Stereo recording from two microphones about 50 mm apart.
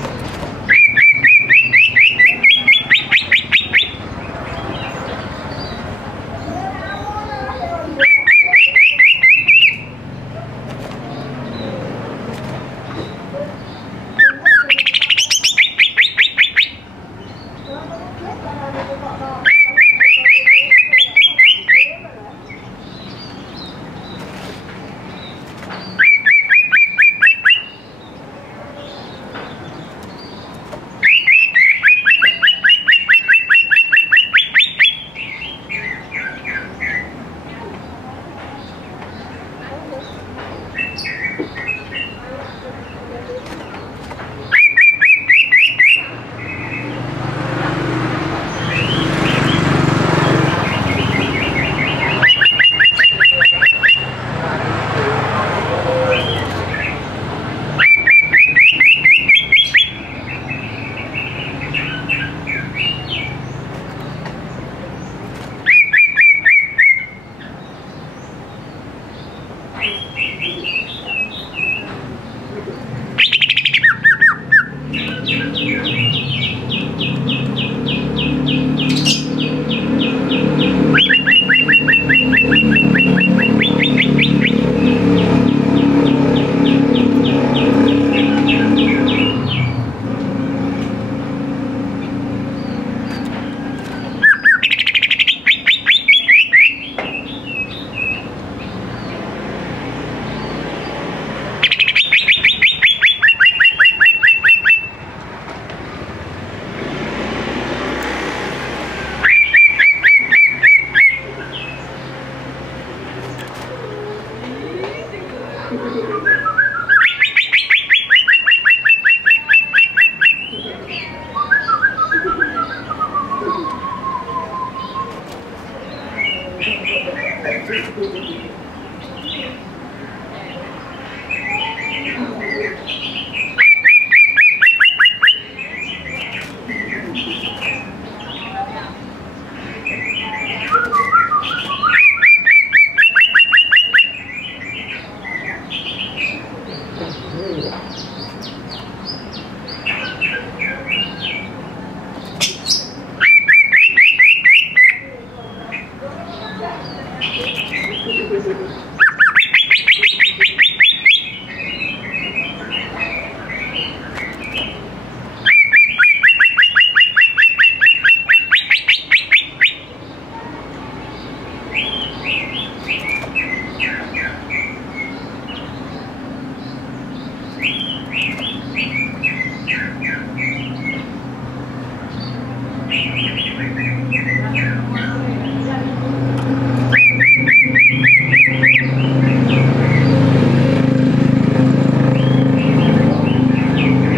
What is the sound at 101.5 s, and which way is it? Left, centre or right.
Bird, centre.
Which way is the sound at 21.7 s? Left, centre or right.
Centre.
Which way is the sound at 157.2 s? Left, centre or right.
Centre.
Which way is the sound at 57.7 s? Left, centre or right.
Centre.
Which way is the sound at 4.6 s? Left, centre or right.
Right.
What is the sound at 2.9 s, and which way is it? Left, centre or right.
Bird, centre.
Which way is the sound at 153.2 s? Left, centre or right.
Centre.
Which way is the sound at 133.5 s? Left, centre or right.
Centre.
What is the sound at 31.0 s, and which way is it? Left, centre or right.
Bird, centre.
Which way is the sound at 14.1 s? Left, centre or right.
Centre.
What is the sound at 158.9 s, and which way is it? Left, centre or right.
Bird, centre.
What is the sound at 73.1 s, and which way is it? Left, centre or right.
Bird, centre.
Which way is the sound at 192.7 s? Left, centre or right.
Right.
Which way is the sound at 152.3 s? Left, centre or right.
Centre.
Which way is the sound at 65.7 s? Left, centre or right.
Centre.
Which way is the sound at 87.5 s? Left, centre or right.
Centre.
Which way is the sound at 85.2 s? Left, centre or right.
Centre.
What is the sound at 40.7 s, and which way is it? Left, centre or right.
Bird, centre.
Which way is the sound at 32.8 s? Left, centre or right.
Centre.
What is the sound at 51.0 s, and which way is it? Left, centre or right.
Bird, centre.